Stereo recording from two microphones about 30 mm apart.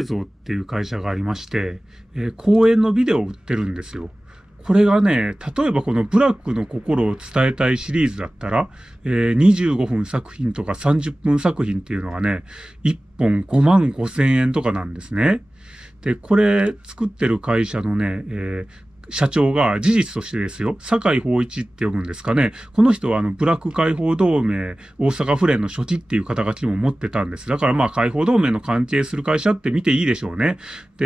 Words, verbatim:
映像っていう会社がありまして、えー、公演のビデオを売ってるんですよ。これがね、例えばこのブラックの心を伝えたいシリーズだったら、えー、にじゅうごふん作品とかさんじゅっぷん作品っていうのがね、いっぽんごまんごせんえんとかなんですね。で、これ作ってる会社のね、えー社長が事実としてですよ、坂井法一って読むんですかね。この人はあの、ブラック解放同盟大阪府連の書記っていう肩書きも持ってたんです。だからまあ、解放同盟の関係する会社って見ていいでしょうね。で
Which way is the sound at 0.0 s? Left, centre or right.
Centre.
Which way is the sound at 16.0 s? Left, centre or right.
Right.